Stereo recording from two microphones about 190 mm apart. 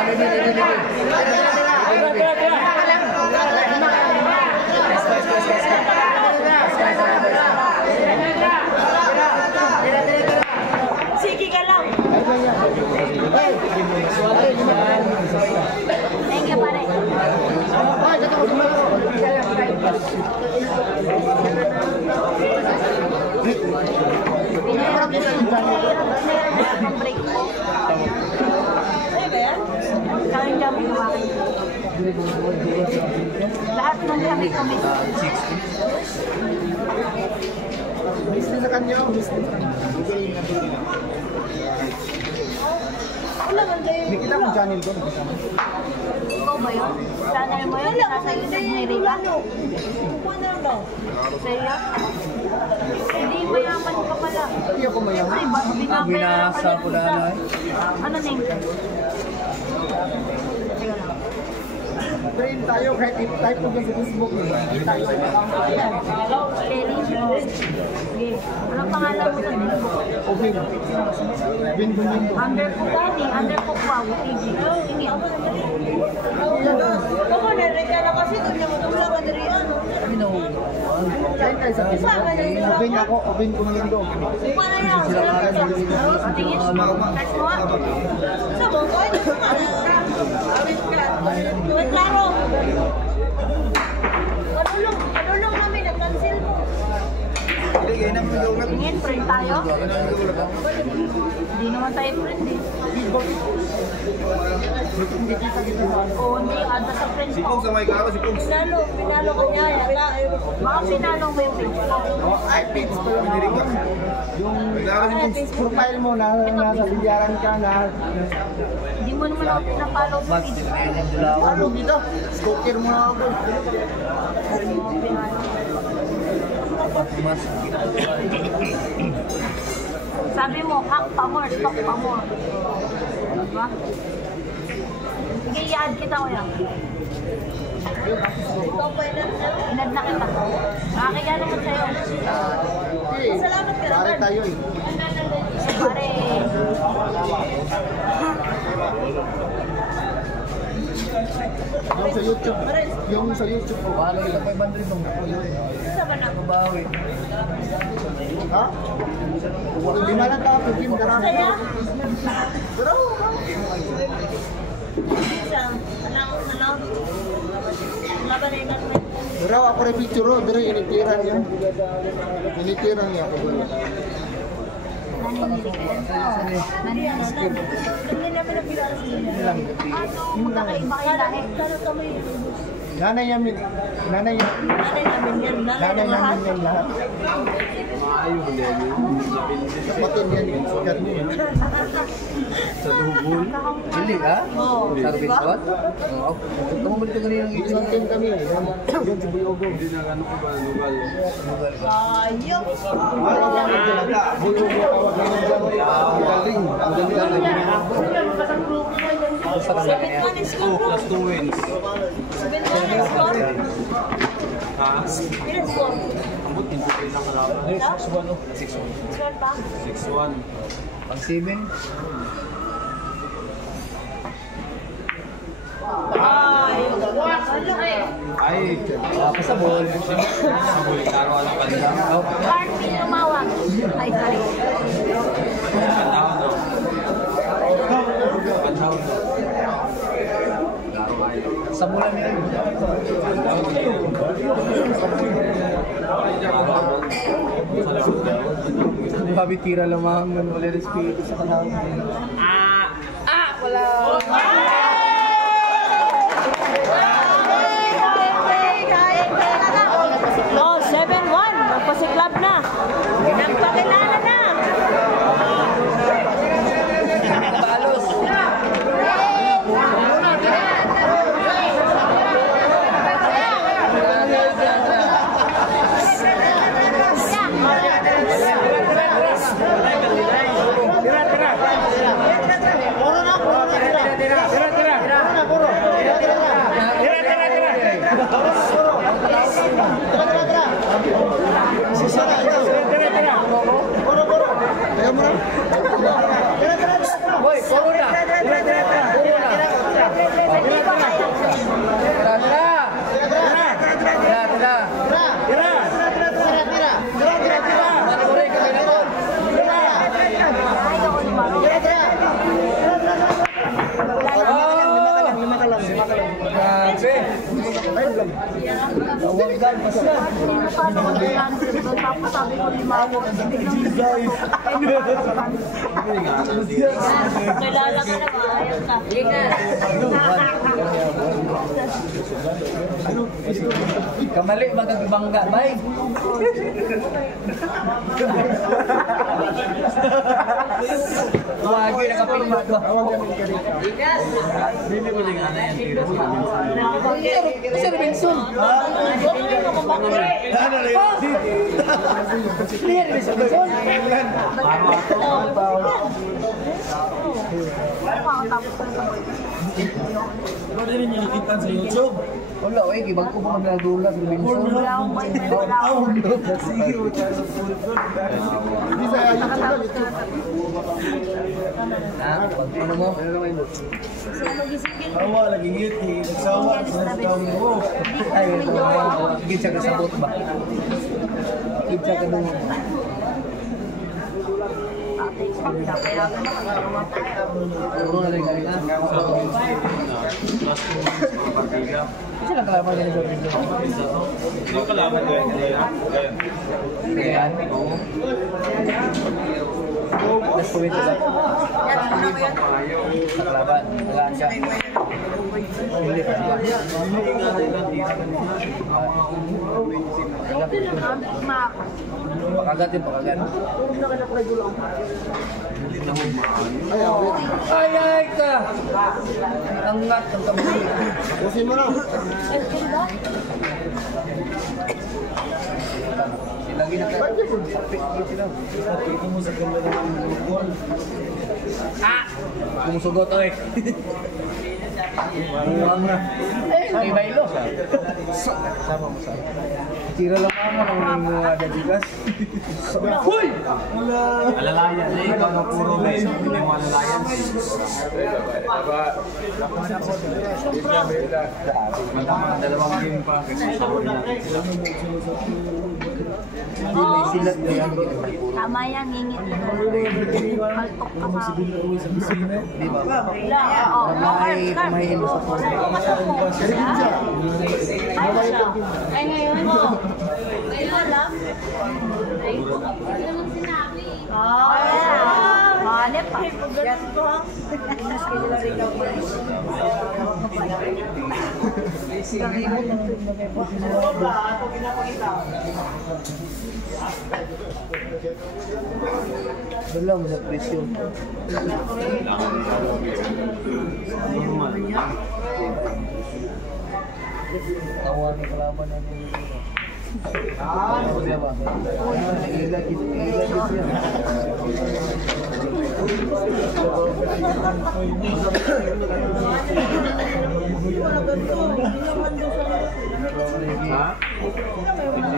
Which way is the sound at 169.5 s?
60° left (ahead or behind).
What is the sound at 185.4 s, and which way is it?
Speech, 30° left (ahead or behind).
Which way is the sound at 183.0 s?
50° left (ahead or behind).